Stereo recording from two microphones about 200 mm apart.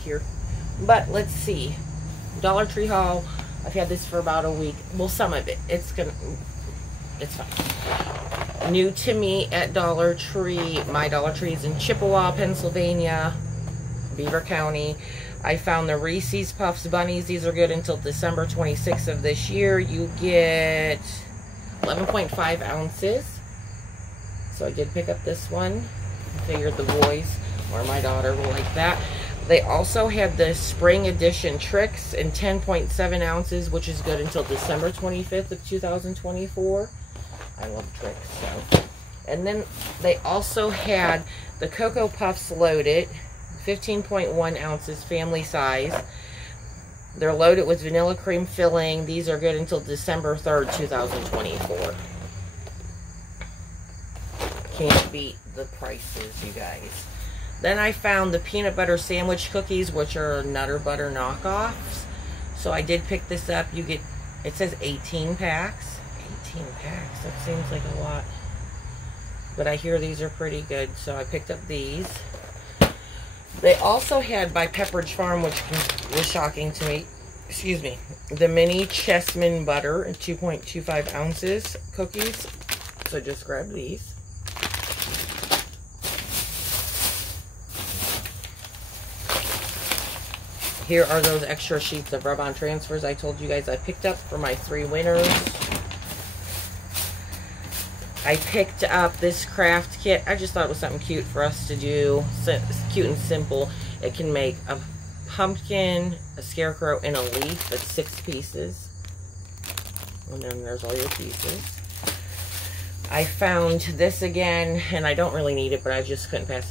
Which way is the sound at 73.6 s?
10° left (ahead or behind).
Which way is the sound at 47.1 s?
5° right (ahead or behind).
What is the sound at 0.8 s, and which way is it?
Speech, centre (ahead or behind).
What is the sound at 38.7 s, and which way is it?
Speech, 25° left (ahead or behind).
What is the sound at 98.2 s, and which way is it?
Speech, 5° right (ahead or behind).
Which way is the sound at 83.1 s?
10° left (ahead or behind).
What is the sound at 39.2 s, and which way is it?
Speech, 5° left (ahead or behind).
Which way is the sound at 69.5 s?
5° left (ahead or behind).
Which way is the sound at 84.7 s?
20° left (ahead or behind).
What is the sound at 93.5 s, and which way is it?
Speech, 5° left (ahead or behind).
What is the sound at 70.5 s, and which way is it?
Speech, 5° left (ahead or behind).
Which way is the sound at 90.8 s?
Centre (ahead or behind).